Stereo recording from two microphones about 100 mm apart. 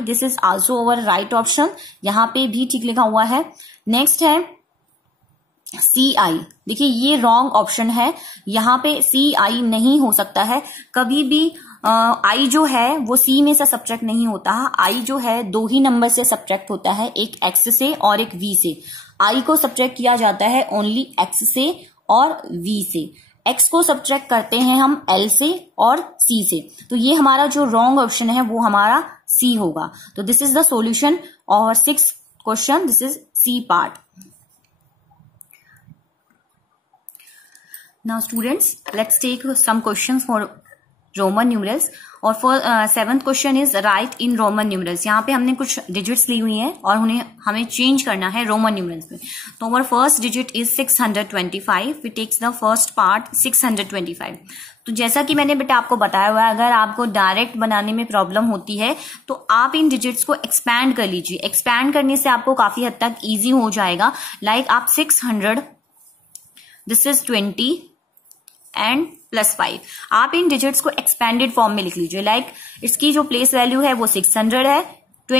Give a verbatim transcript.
This is also our right option, यहाँ पे भी ठीक लिखा हुआ है। नेक्स्ट है सी आई, देखिए ये रॉन्ग ऑप्शन है, यहाँ पे सी आई नहीं हो सकता है, कभी भी आई uh, जो है वो सी में से सब्ट्रैक्ट नहीं होता है। आई जो है दो ही नंबर से सब्ट्रैक्ट होता है, एक एक्स से और एक वी से। आई को सब्ट्रैक्ट किया जाता है ओनली एक्स से और वी से, एक्स को सब्ट्रैक्ट करते हैं हम एल से और सी से। तो ये हमारा जो रॉन्ग ऑप्शन है वो हमारा सी होगा। तो this is the solution of six question, this is C part. Now students, let's take some questions for Roman numerals. और for seventh question is right in Roman numerals. यहाँ पे हमने कुछ डिजिट्स ली हुई हैं और उन्हें हमें चेंज करना है रोमन न्यूमरल्स में। तो our first digit is six hundred twenty five, we takes the first part six hundred twenty five. तो जैसा कि मैंने बेटा आपको बताया हुआ है, अगर आपको डायरेक्ट बनाने में प्रॉब्लम होती है तो आप इन डिजिट्स को एक्सपैंड कर लीजिए। एक्सपैंड करने से आपको काफी हद तक ईजी हो जाएगा। लाइक like आप six hundred, this is twenty and plus five, आप इन डिजिट्स को एक्सपेंडेड फॉर्म में लिख लीजिए। लाइक like, इसकी जो प्लेस वैल्यू है वो सिक्स हंड्रेड है,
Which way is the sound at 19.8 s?
70° right (ahead or behind).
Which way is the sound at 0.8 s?
45° right (ahead or behind).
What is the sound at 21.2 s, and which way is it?
A woman's voice, 60° right (ahead or behind).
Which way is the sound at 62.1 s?
15° right (ahead or behind).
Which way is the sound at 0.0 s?
25° right (ahead or behind).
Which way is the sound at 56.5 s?
20° right (ahead or behind).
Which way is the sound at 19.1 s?
35° right (ahead or behind).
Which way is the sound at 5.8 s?
35° right (ahead or behind).